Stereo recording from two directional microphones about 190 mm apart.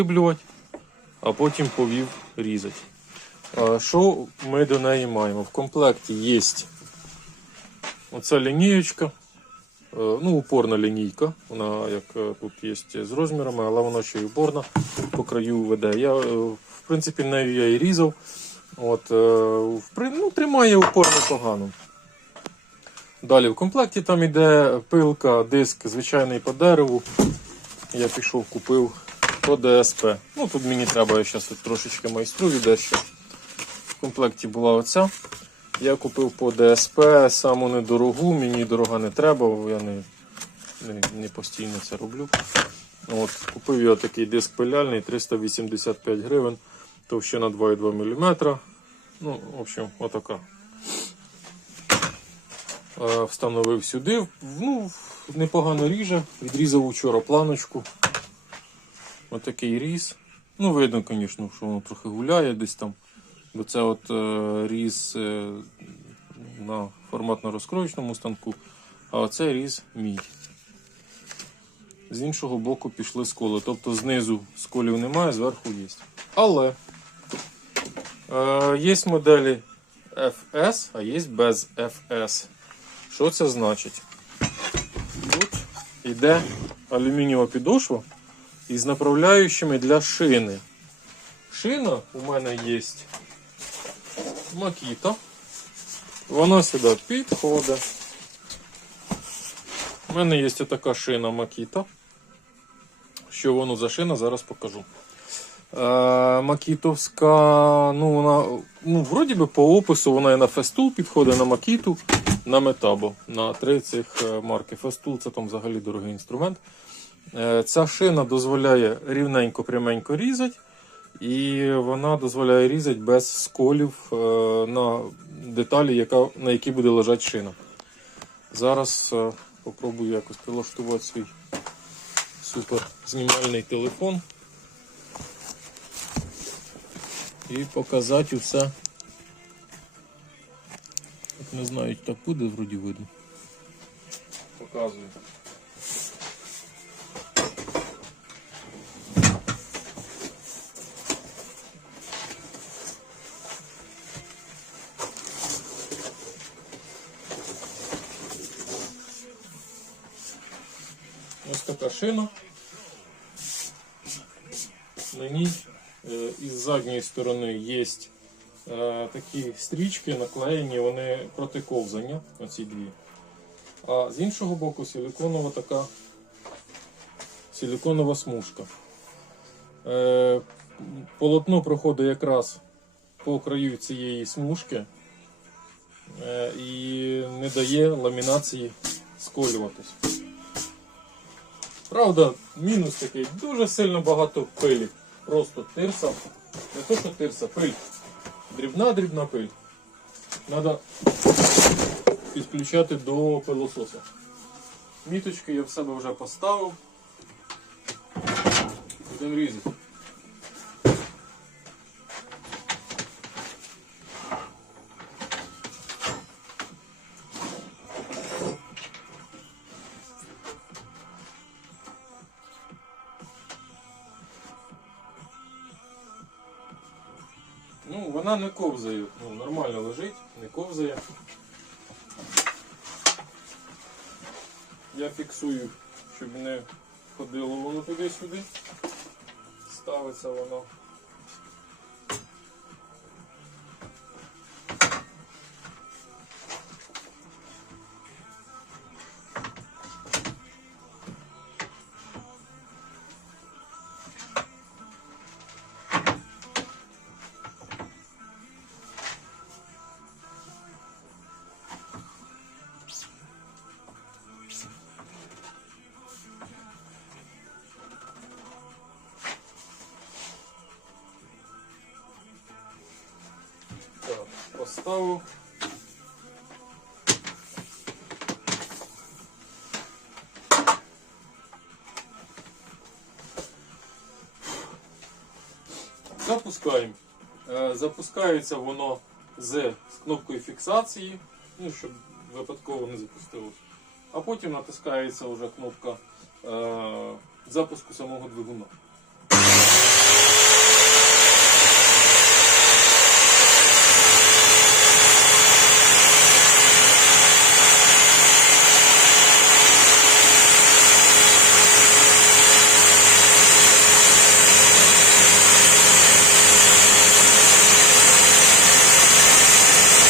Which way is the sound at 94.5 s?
5° left (ahead or behind).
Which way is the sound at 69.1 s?
5° left (ahead or behind).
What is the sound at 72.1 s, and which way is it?
Speech, 10° left (ahead or behind).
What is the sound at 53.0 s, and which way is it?
Speech, 10° left (ahead or behind).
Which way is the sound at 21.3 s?
15° left (ahead or behind).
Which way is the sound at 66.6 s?
10° left (ahead or behind).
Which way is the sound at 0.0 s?
5° right (ahead or behind).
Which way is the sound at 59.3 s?
10° left (ahead or behind).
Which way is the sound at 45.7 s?
15° left (ahead or behind).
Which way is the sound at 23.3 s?
10° left (ahead or behind).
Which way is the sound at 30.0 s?
10° left (ahead or behind).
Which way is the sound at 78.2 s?
10° left (ahead or behind).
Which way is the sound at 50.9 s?
10° left (ahead or behind).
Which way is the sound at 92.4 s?
5° left (ahead or behind).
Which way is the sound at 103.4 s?
5° left (ahead or behind).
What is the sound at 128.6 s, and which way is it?
Speech, 5° left (ahead or behind).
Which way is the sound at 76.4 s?
25° left (ahead or behind).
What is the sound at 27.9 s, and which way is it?
Speech, 10° left (ahead or behind).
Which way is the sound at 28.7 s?
20° left (ahead or behind).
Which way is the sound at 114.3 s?
15° left (ahead or behind).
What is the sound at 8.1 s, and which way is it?
Speech, 5° left (ahead or behind).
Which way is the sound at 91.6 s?
20° left (ahead or behind).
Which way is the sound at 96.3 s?
10° left (ahead or behind).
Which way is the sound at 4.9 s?
20° left (ahead or behind).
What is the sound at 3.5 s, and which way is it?
Speech, 15° left (ahead or behind).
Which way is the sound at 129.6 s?
25° left (ahead or behind).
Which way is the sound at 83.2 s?
20° left (ahead or behind).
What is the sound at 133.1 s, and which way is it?
Speech, 40° left (ahead or behind).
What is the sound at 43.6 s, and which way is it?
Speech, 15° left (ahead or behind).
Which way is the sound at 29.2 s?
10° left (ahead or behind).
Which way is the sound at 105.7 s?
15° left (ahead or behind).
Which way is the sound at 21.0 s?
Centre (ahead or behind).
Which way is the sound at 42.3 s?
Centre (ahead or behind).